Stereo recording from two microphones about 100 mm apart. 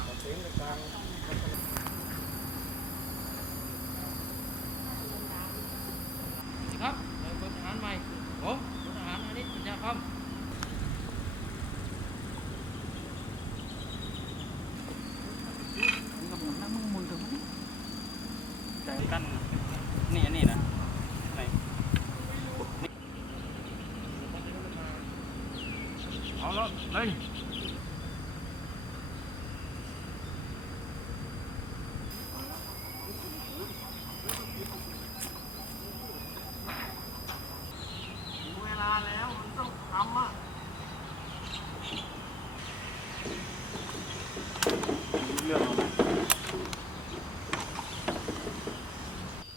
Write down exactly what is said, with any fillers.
ครับเลยพลทหารใหม่ผมพลทหารอานิตปัญญาคำนี่กับผมนั่งมึงมุนถึงนี่ใจกันนี่อันนี้นะไหนเอาแล้วเลย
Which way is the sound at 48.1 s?
10° right (ahead or behind).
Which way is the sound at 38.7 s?
40° left (ahead or behind).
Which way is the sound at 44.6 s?
10° right (ahead or behind).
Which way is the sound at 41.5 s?
Centre (ahead or behind).